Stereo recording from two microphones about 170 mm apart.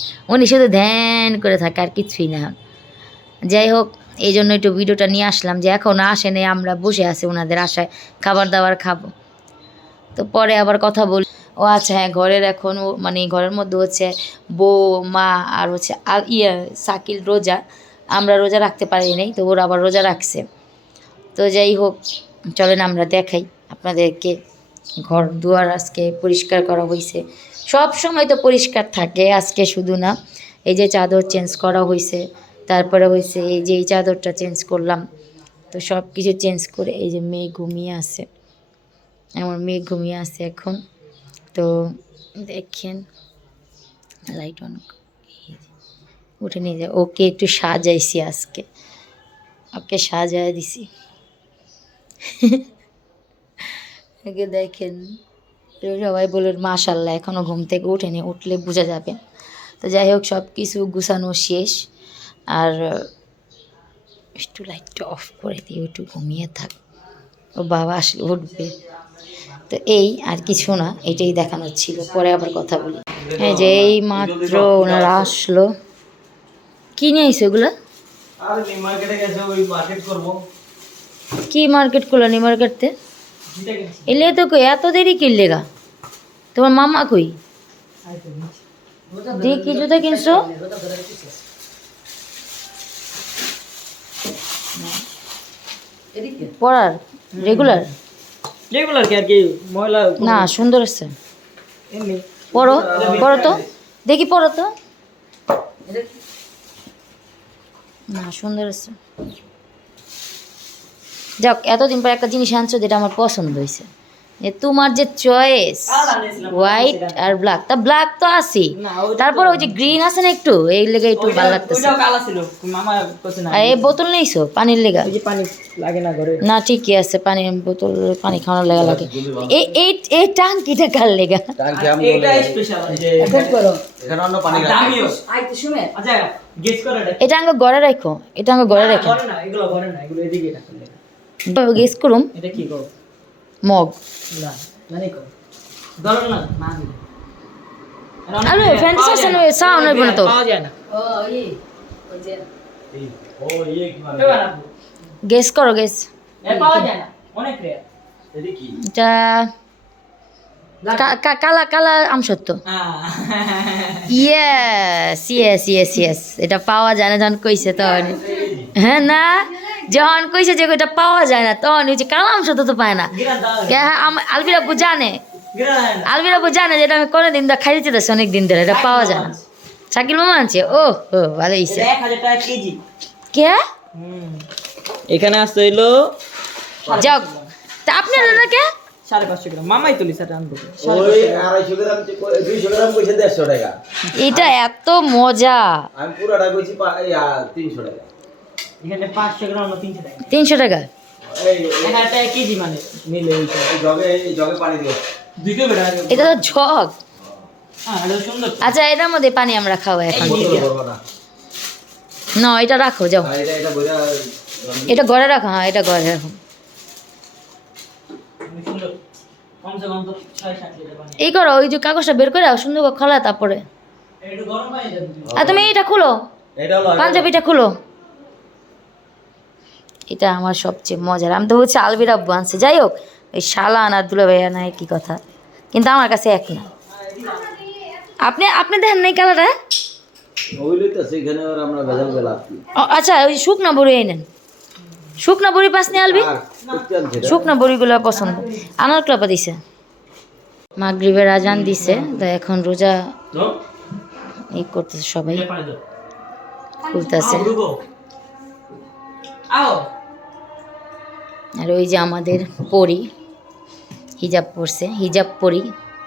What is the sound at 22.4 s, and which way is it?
A woman's voice, 5° right (ahead or behind).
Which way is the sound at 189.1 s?
70° right (ahead or behind).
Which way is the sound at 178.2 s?
5° right (ahead or behind).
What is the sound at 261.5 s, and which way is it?
Speech, centre (ahead or behind).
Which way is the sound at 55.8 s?
Centre (ahead or behind).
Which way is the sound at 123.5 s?
Centre (ahead or behind).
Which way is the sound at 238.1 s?
5° right (ahead or behind).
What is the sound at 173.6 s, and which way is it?
A woman's voice, 20° right (ahead or behind).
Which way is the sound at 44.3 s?
Centre (ahead or behind).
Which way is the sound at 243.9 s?
Centre (ahead or behind).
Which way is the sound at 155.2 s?
Centre (ahead or behind).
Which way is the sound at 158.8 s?
5° right (ahead or behind).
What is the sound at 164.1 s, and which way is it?
A woman's voice, 20° right (ahead or behind).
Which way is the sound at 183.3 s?
20° right (ahead or behind).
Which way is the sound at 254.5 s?
Centre (ahead or behind).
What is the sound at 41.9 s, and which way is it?
Speech, centre (ahead or behind).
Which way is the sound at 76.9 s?
Centre (ahead or behind).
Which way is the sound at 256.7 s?
5° right (ahead or behind).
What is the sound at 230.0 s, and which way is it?
A woman's voice, 5° right (ahead or behind).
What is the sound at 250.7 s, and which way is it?
Speech, centre (ahead or behind).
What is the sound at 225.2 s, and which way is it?
Speech, centre (ahead or behind).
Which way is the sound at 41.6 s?
10° left (ahead or behind).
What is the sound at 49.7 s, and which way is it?
Speech, centre (ahead or behind).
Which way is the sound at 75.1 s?
20° right (ahead or behind).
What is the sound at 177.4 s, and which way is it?
Speech, 5° right (ahead or behind).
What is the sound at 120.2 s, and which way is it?
A woman's voice, 20° right (ahead or behind).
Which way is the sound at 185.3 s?
45° right (ahead or behind).